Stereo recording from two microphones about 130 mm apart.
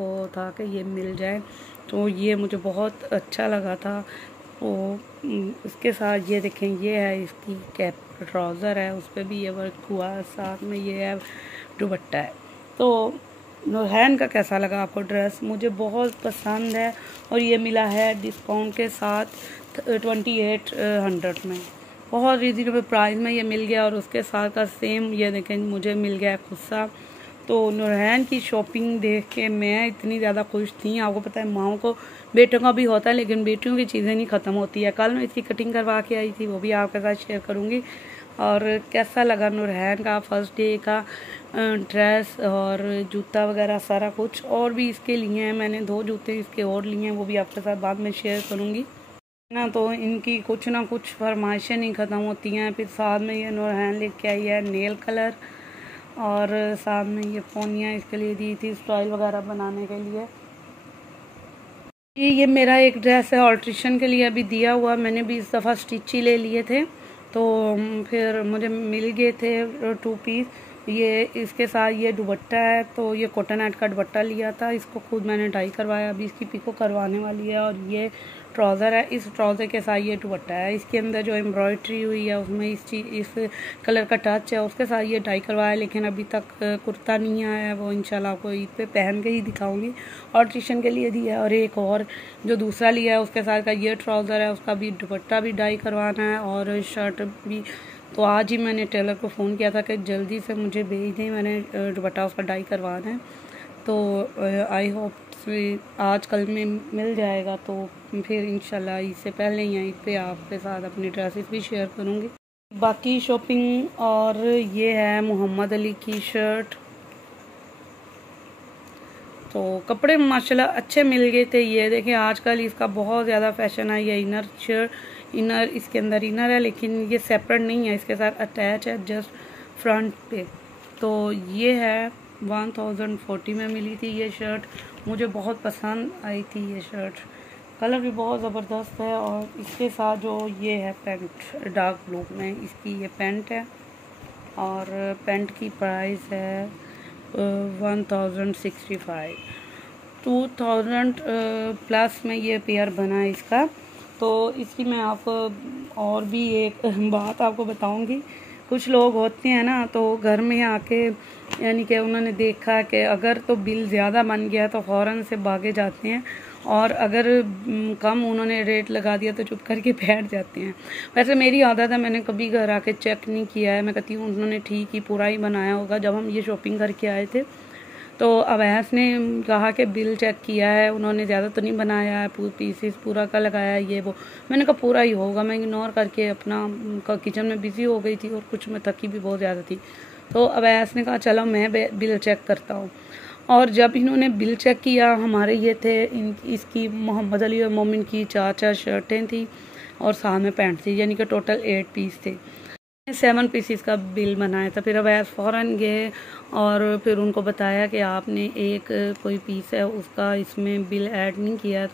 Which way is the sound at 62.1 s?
20° right (ahead or behind).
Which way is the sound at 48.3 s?
5° left (ahead or behind).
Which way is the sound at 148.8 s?
Centre (ahead or behind).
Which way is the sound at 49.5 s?
25° right (ahead or behind).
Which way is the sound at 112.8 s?
25° right (ahead or behind).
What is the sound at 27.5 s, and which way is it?
Speech, 25° right (ahead or behind).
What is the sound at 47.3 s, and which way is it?
Speech, 15° right (ahead or behind).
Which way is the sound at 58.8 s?
25° right (ahead or behind).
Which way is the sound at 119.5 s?
5° left (ahead or behind).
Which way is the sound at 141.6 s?
10° right (ahead or behind).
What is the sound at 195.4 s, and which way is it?
Speech, 20° right (ahead or behind).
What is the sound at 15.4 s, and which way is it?
Speech, 30° right (ahead or behind).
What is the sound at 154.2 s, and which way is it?
Speech, 30° right (ahead or behind).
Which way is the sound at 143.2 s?
Centre (ahead or behind).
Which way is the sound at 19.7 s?
35° right (ahead or behind).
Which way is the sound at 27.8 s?
10° right (ahead or behind).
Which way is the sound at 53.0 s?
10° right (ahead or behind).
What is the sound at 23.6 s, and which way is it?
Speech, centre (ahead or behind).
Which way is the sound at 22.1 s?
20° right (ahead or behind).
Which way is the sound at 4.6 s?
15° right (ahead or behind).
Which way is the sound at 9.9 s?
5° right (ahead or behind).